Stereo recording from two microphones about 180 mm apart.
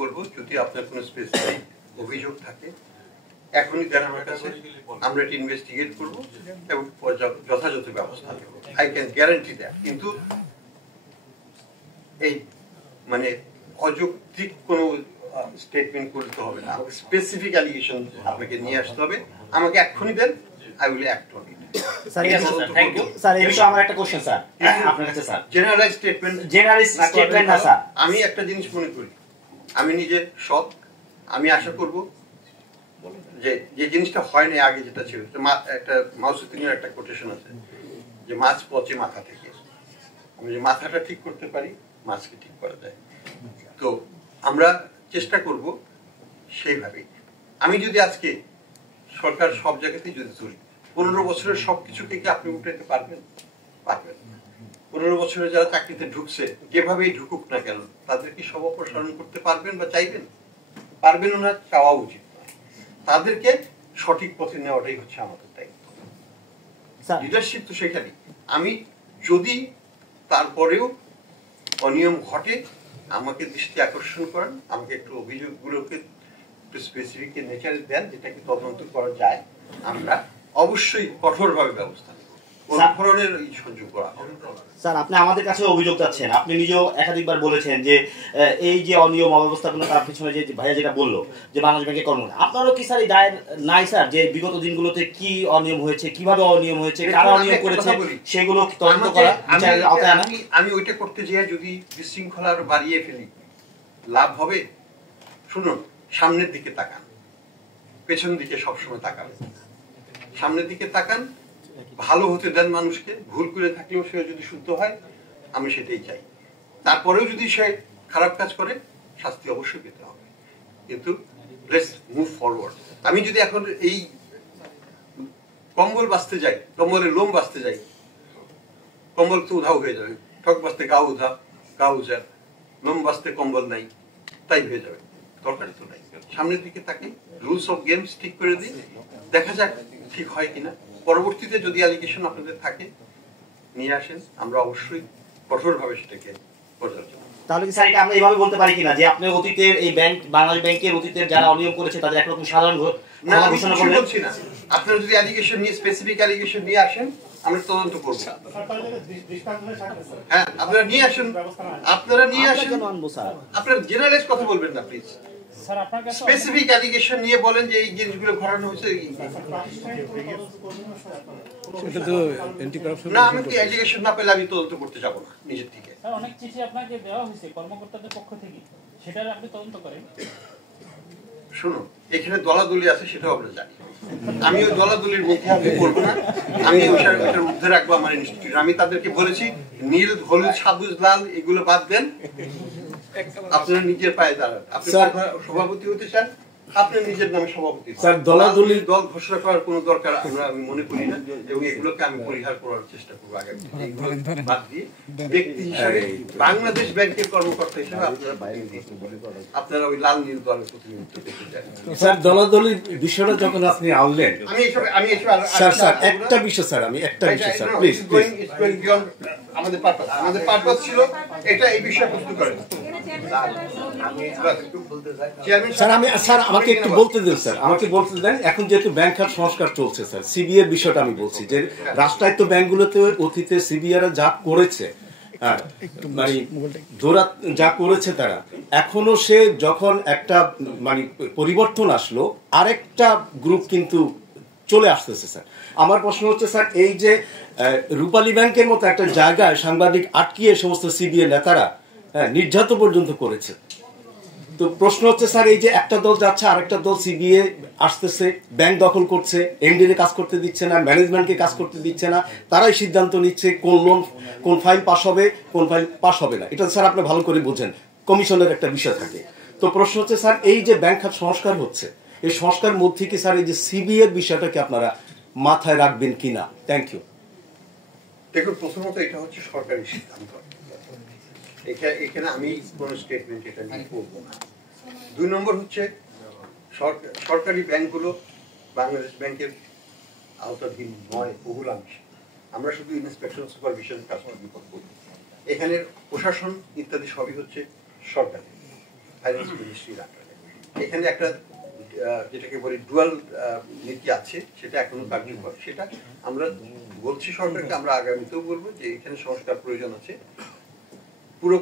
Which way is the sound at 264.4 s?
20° right (ahead or behind).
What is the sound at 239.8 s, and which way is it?
Speech, 25° right (ahead or behind).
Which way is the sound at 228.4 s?
30° right (ahead or behind).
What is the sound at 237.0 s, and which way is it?
Speech, 30° right (ahead or behind).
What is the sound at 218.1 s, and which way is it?
A man's voice, 55° right (ahead or behind).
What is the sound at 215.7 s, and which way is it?
Speech, 25° right (ahead or behind).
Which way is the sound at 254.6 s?
25° right (ahead or behind).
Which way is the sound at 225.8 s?
25° right (ahead or behind).